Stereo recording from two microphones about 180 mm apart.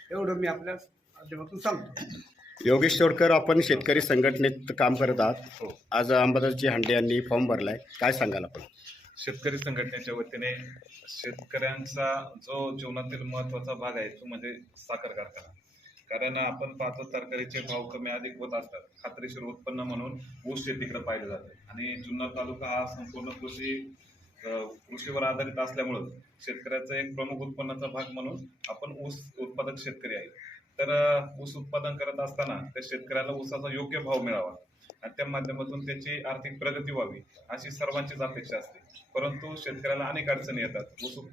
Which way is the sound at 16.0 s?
50° right (ahead or behind).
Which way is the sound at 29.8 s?
Centre (ahead or behind).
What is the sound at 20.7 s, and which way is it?
A man's voice, 15° left (ahead or behind).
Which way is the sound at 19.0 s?
10° right (ahead or behind).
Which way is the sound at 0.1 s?
5° right (ahead or behind).